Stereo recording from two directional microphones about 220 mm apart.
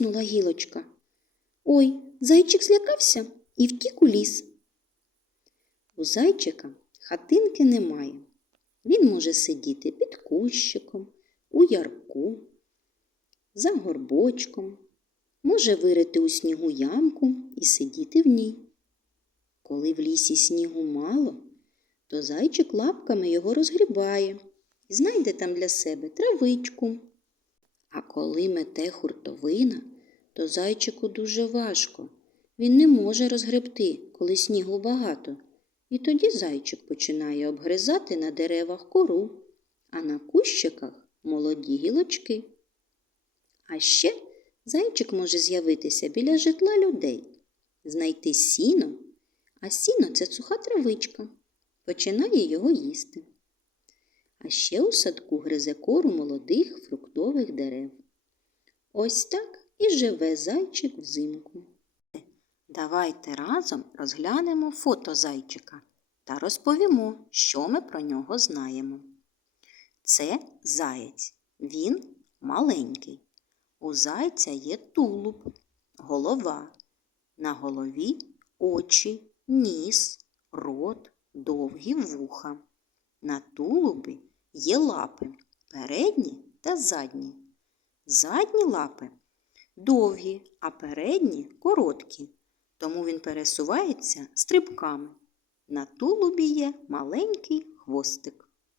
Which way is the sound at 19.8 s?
35° left (ahead or behind).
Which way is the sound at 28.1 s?
35° left (ahead or behind).